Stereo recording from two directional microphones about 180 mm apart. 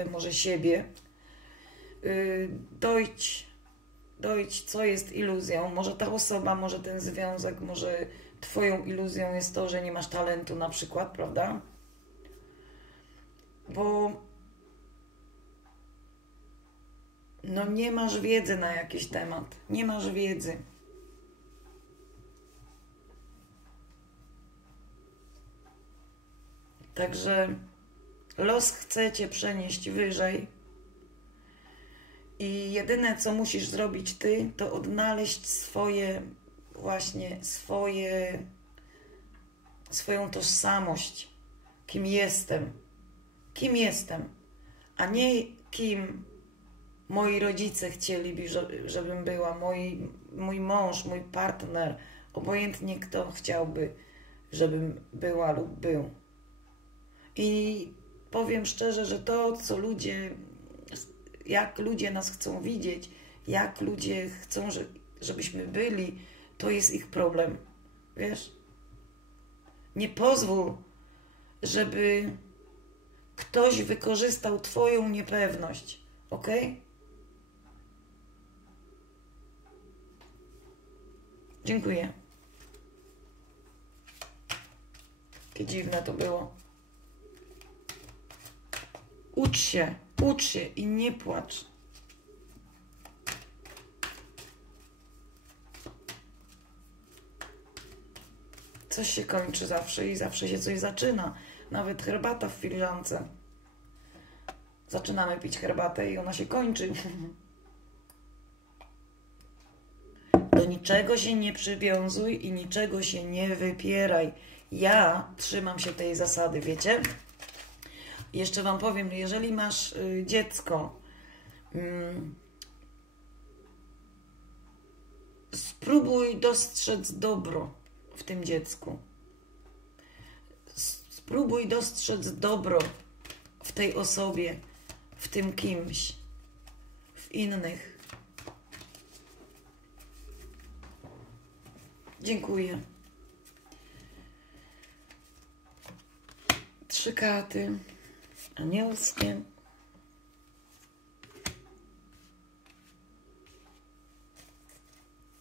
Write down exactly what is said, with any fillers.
może siebie. Dojdź, dojdź, co jest iluzją. Może ta osoba, może ten związek, może twoją iluzją jest to, że nie masz talentu na przykład, prawda? Bo no nie masz wiedzy na jakiś temat. Nie masz wiedzy. Także los chce cię przenieść wyżej i jedyne, co musisz zrobić ty, to odnaleźć swoje, właśnie swoje, swoją tożsamość. Kim jestem. Kim jestem. A nie kim moi rodzice chcieliby, żebym była. Moi, mój mąż, mój partner. Obojętnie kto chciałby, żebym była lub był. I powiem szczerze, że to, co ludzie, jak ludzie nas chcą widzieć, jak ludzie chcą, żebyśmy byli, to jest ich problem. Wiesz? Nie pozwól, żeby ktoś wykorzystał twoją niepewność. Ok? Dziękuję. Jakie dziwne to było. Ucz się, ucz się i nie płacz. Coś się kończy zawsze i zawsze się coś zaczyna. Nawet herbata w filiżance. Zaczynamy pić herbatę i ona się kończy. Do niczego się nie przywiązuj i niczego się nie wypieraj. Ja trzymam się tej zasady, wiecie? Jeszcze wam powiem, jeżeli masz y, dziecko, y, spróbuj dostrzec dobro w tym dziecku. Spróbuj dostrzec dobro w tej osobie, w tym kimś, w innych. Dziękuję. Trzy karty anielskie.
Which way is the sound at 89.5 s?
45° right (ahead or behind).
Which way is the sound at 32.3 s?
45° right (ahead or behind).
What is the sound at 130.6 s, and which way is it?
Speech, 45° right (ahead or behind).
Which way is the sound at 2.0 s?
45° right (ahead or behind).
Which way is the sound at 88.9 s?
45° right (ahead or behind).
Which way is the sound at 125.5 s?
45° right (ahead or behind).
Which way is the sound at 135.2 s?
45° right (ahead or behind).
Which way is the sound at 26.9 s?
45° right (ahead or behind).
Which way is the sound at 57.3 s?
45° right (ahead or behind).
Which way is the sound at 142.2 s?
45° right (ahead or behind).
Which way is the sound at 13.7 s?
45° right (ahead or behind).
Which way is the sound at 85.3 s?
45° right (ahead or behind).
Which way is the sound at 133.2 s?
45° right (ahead or behind).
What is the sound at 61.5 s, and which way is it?
Speech, 45° right (ahead or behind).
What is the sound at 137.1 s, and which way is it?
Speech, 45° right (ahead or behind).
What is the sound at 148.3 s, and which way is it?
Speech, 45° right (ahead or behind).